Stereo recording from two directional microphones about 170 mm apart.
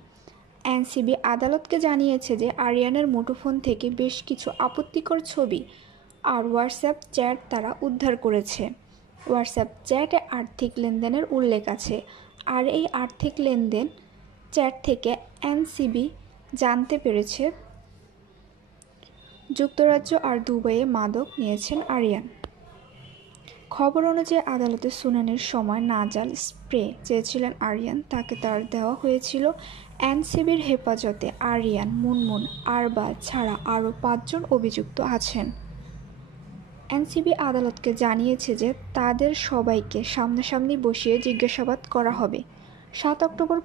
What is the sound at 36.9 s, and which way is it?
A woman's voice, 30° right (ahead or behind).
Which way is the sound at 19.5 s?
30° right (ahead or behind).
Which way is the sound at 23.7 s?
30° right (ahead or behind).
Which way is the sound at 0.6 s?
35° right (ahead or behind).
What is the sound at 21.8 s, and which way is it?
A woman's voice, 35° right (ahead or behind).